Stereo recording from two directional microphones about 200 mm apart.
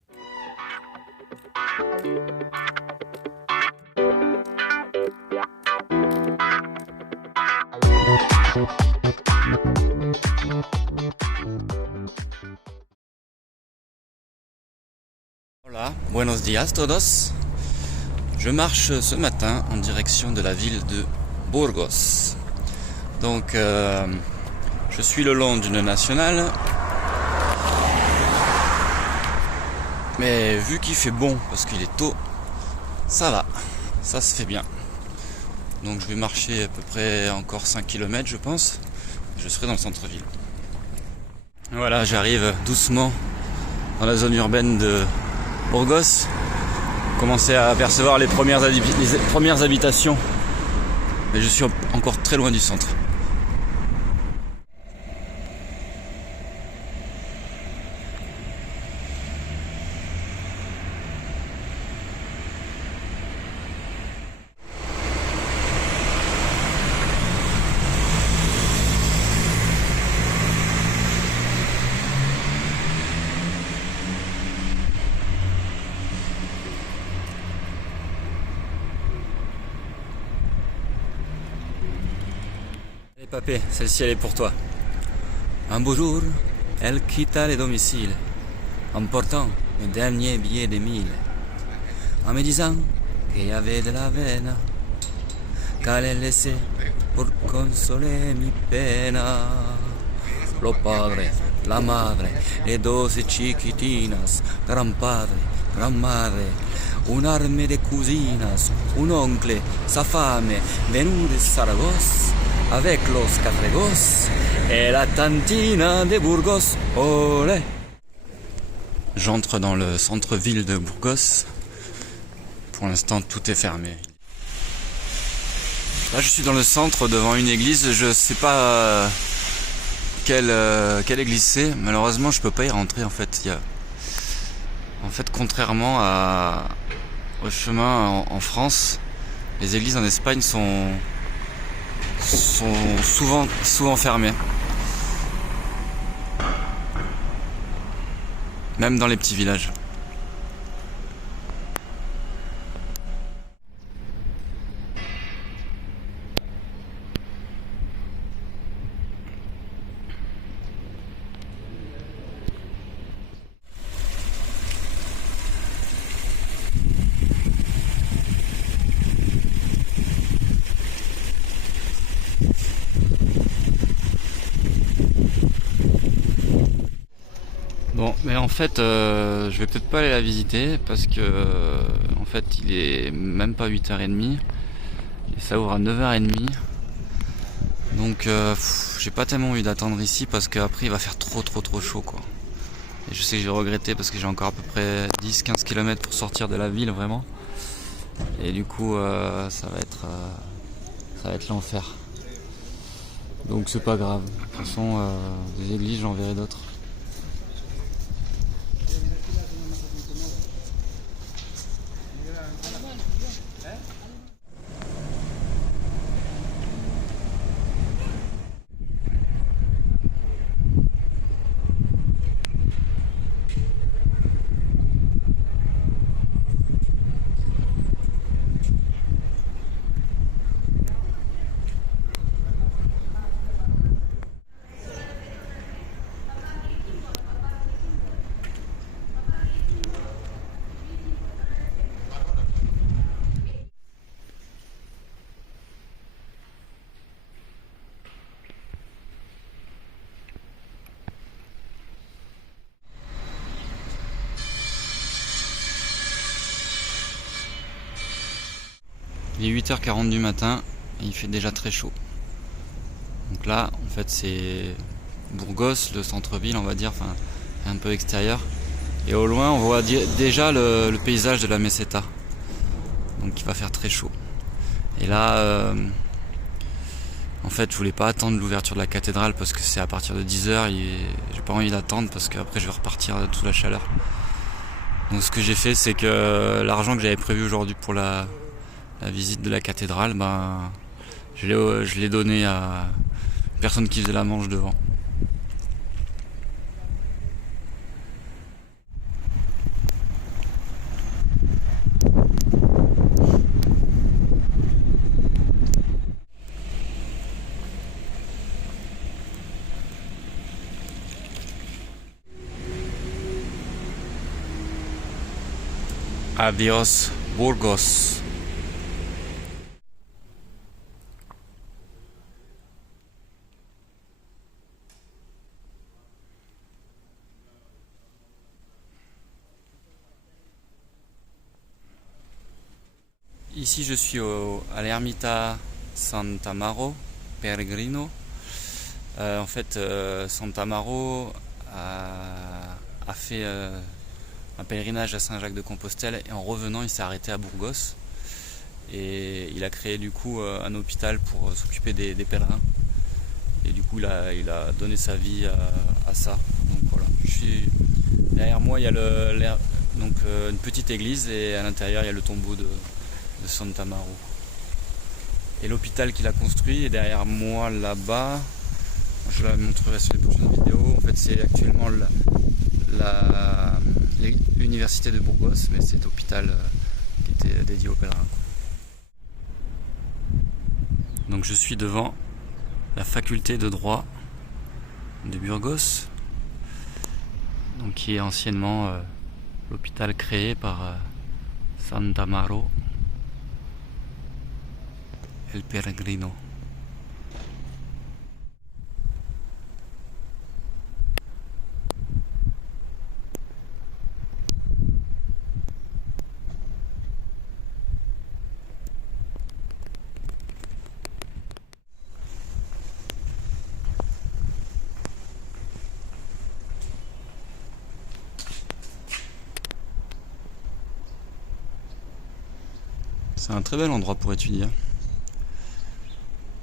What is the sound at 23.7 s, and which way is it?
Speech, 15° left (ahead or behind).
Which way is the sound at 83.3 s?
5° right (ahead or behind).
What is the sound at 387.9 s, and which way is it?
Speech, 10° left (ahead or behind).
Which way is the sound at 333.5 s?
5° right (ahead or behind).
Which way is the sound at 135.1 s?
5° left (ahead or behind).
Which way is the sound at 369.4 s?
5° left (ahead or behind).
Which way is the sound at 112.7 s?
5° right (ahead or behind).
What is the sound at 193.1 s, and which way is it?
Speech, centre (ahead or behind).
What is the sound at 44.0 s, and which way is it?
Speech, 15° left (ahead or behind).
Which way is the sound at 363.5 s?
10° right (ahead or behind).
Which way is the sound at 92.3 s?
5° right (ahead or behind).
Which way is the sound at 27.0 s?
Centre (ahead or behind).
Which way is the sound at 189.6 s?
Centre (ahead or behind).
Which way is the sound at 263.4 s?
5° right (ahead or behind).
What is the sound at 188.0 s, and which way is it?
Speech, centre (ahead or behind).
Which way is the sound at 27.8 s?
40° right (ahead or behind).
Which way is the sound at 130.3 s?
Centre (ahead or behind).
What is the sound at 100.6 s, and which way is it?
Speech, 5° right (ahead or behind).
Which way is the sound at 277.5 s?
Centre (ahead or behind).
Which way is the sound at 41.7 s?
5° left (ahead or behind).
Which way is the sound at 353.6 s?
5° right (ahead or behind).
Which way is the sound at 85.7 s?
5° right (ahead or behind).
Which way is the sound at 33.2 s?
10° left (ahead or behind).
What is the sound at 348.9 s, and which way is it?
Speech, 5° right (ahead or behind).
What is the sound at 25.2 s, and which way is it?
Speech, 10° left (ahead or behind).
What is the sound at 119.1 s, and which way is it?
Speech, 10° left (ahead or behind).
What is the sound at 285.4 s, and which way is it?
Speech, centre (ahead or behind).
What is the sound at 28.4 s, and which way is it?
Vehicle, 15° right (ahead or behind).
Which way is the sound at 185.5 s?
5° left (ahead or behind).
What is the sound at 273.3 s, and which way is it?
Speech, 5° right (ahead or behind).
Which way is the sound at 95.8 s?
5° right (ahead or behind).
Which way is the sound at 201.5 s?
25° left (ahead or behind).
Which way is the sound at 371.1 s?
15° left (ahead or behind).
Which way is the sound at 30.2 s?
10° left (ahead or behind).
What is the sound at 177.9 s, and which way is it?
Speech, centre (ahead or behind).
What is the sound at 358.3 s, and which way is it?
Speech, 5° right (ahead or behind).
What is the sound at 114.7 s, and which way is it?
Speech, 5° right (ahead or behind).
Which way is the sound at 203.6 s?
25° left (ahead or behind).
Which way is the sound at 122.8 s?
5° left (ahead or behind).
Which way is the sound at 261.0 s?
Centre (ahead or behind).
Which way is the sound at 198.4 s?
Centre (ahead or behind).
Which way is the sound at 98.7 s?
5° right (ahead or behind).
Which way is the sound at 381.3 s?
Centre (ahead or behind).